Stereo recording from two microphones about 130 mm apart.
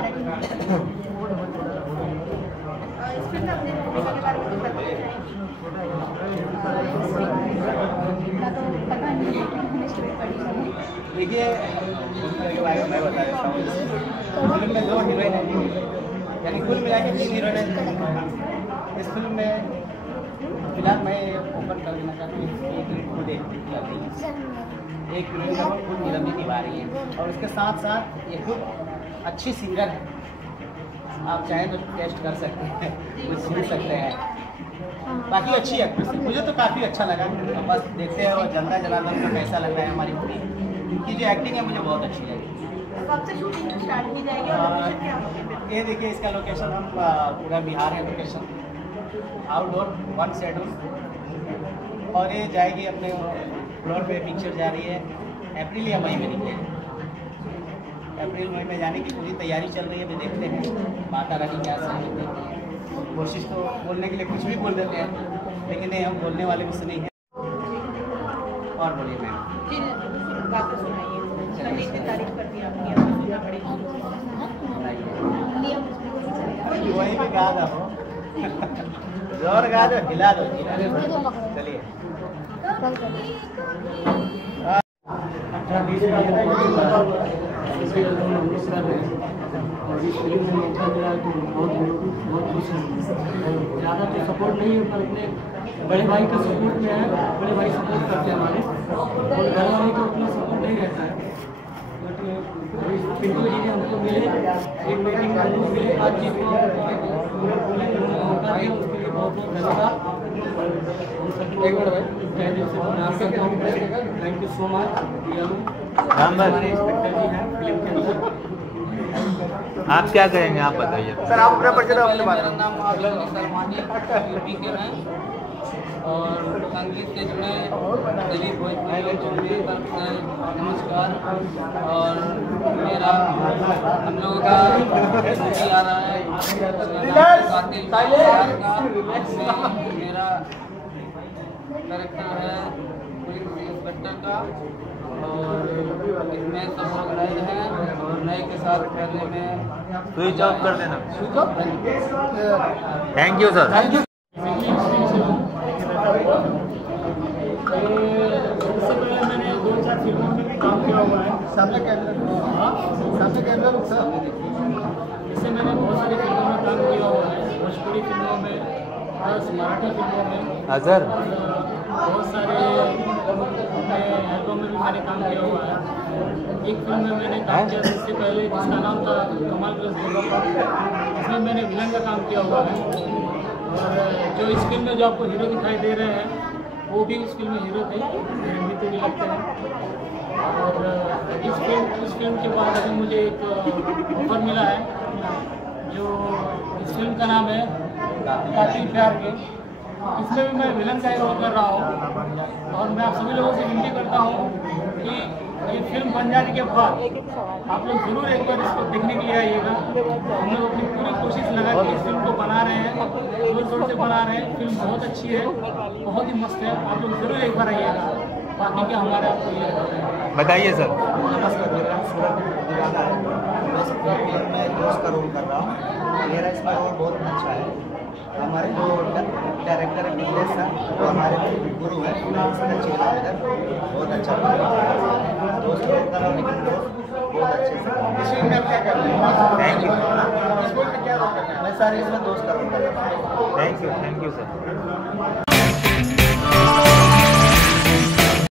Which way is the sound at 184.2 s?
Centre (ahead or behind).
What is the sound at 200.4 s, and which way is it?
A man's voice, 5° right (ahead or behind).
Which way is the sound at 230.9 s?
20° right (ahead or behind).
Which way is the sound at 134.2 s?
5° right (ahead or behind).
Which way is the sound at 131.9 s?
5° right (ahead or behind).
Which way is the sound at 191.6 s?
45° right (ahead or behind).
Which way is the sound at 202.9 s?
5° left (ahead or behind).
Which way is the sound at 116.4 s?
Centre (ahead or behind).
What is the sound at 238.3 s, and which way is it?
Speech, centre (ahead or behind).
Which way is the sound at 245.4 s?
Centre (ahead or behind).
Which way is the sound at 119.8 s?
Centre (ahead or behind).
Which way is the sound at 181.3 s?
Centre (ahead or behind).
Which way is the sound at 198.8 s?
5° right (ahead or behind).